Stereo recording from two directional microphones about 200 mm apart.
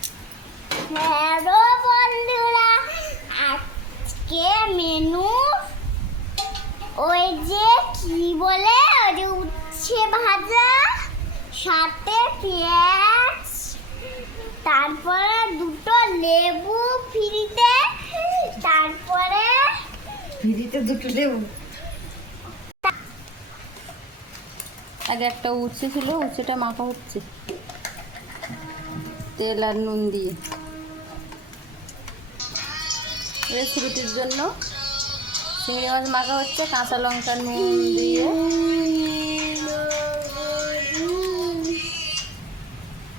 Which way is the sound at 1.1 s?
20° left (ahead or behind).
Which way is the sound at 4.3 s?
20° left (ahead or behind).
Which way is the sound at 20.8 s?
50° left (ahead or behind).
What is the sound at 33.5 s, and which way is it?
Speech, 25° right (ahead or behind).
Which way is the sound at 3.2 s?
30° left (ahead or behind).